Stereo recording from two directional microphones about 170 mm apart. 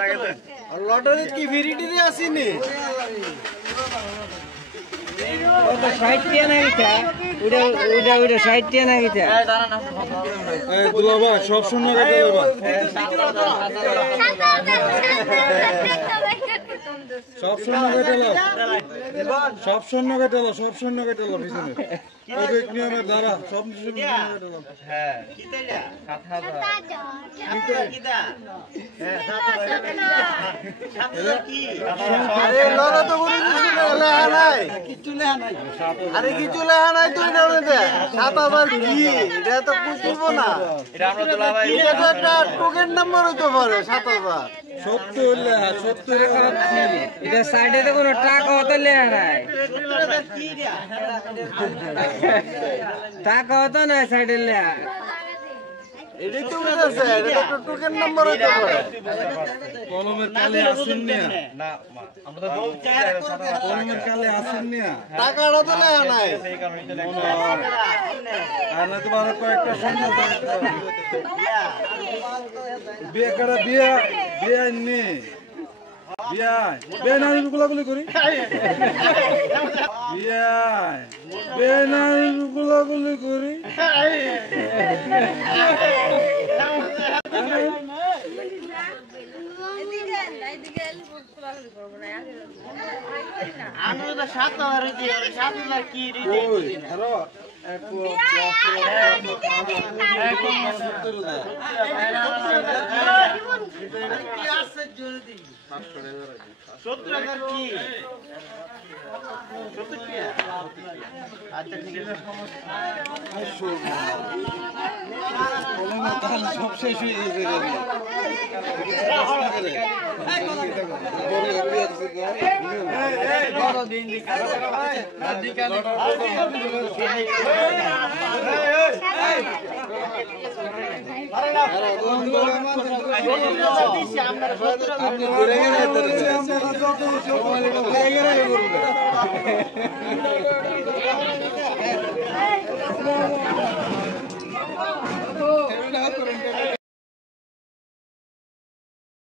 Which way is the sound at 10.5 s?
70° left (ahead or behind).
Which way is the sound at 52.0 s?
75° left (ahead or behind).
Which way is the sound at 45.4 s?
90° left.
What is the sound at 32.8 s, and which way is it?
A man's voice, 20° left (ahead or behind).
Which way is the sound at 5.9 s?
40° left (ahead or behind).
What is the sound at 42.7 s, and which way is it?
Speech, 20° left (ahead or behind).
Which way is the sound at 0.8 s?
75° left (ahead or behind).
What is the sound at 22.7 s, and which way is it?
A man's voice, 90° left.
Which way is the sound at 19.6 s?
90° left.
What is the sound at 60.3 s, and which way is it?
A man's voice, 65° left (ahead or behind).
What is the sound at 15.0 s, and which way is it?
Chatter, 10° left (ahead or behind).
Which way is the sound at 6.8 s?
30° left (ahead or behind).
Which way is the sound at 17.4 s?
90° left.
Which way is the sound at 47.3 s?
70° left (ahead or behind).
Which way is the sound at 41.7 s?
20° left (ahead or behind).